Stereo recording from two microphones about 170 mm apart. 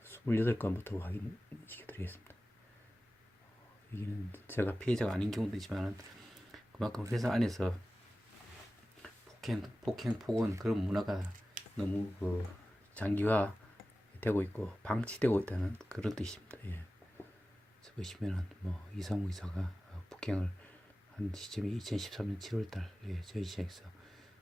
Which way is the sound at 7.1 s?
Centre (ahead or behind).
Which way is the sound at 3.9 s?
10° left (ahead or behind).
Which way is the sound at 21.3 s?
Centre (ahead or behind).